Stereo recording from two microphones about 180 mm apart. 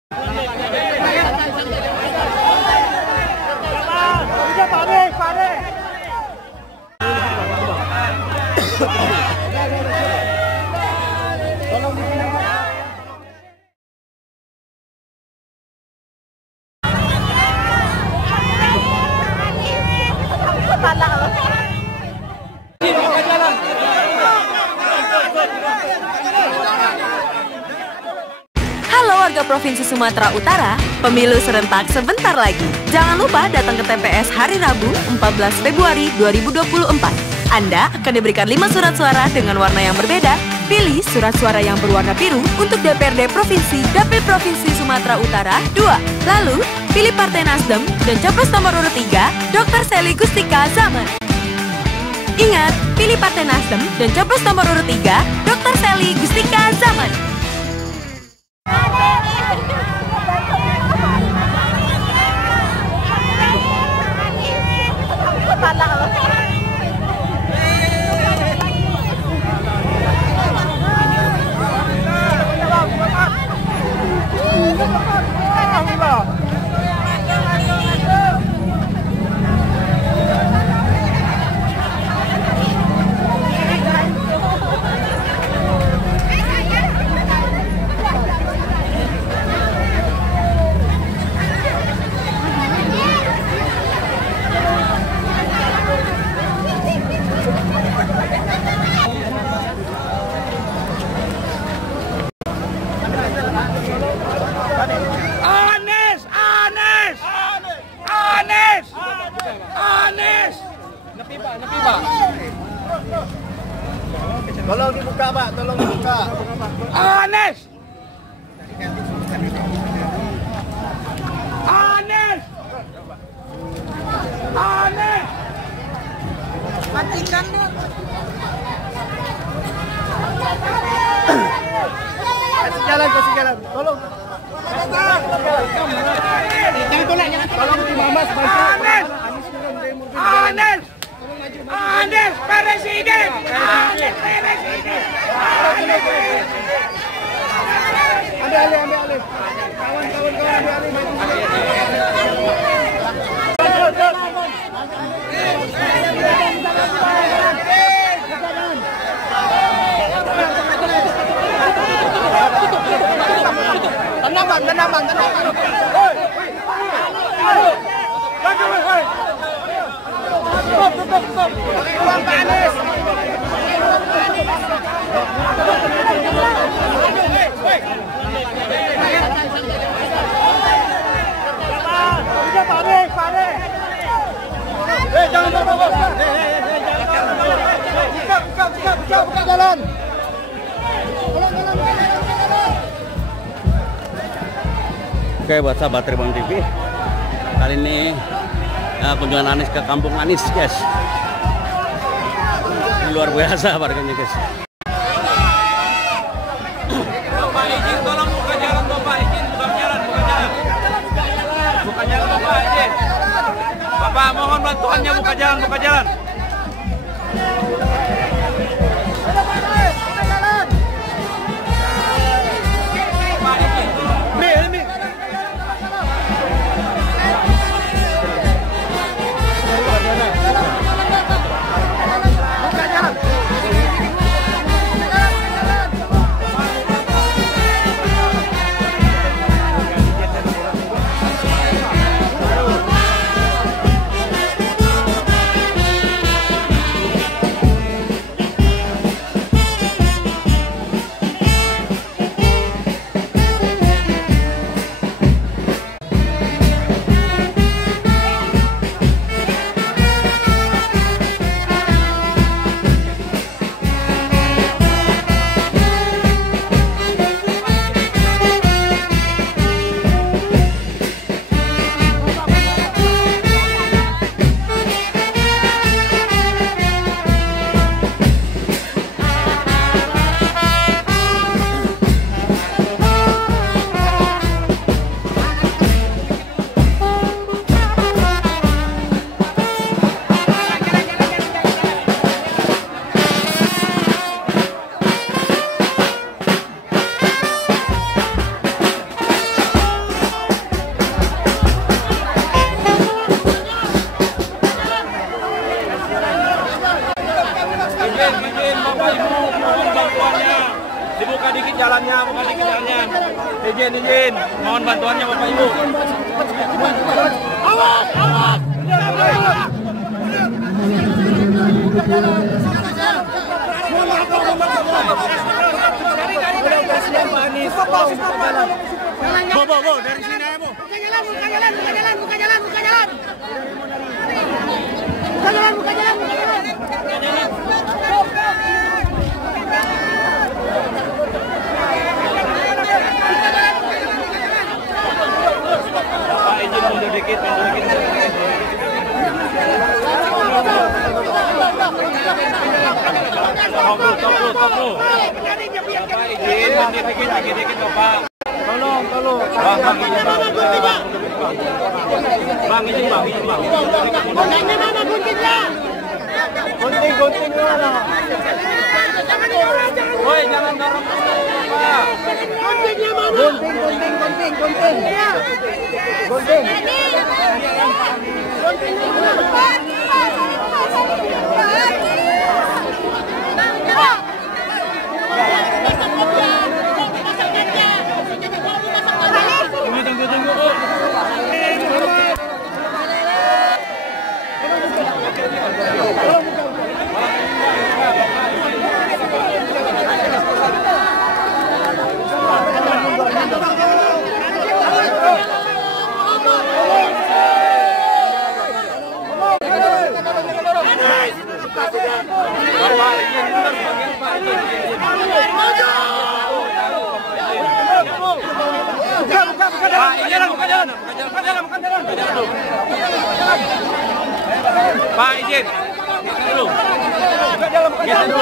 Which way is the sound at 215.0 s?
Centre (ahead or behind).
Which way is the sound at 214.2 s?
Centre (ahead or behind).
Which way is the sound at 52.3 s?
Centre (ahead or behind).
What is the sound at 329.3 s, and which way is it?
Speech, 60° right (ahead or behind).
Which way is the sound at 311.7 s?
20° left (ahead or behind).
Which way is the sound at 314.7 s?
5° right (ahead or behind).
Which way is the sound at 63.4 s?
35° right (ahead or behind).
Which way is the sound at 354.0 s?
35° left (ahead or behind).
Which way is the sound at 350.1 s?
15° left (ahead or behind).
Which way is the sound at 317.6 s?
30° left (ahead or behind).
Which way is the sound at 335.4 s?
10° left (ahead or behind).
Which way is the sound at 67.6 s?
55° right (ahead or behind).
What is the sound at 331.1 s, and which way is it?
Speech, 60° right (ahead or behind).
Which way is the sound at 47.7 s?
Centre (ahead or behind).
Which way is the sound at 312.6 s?
35° left (ahead or behind).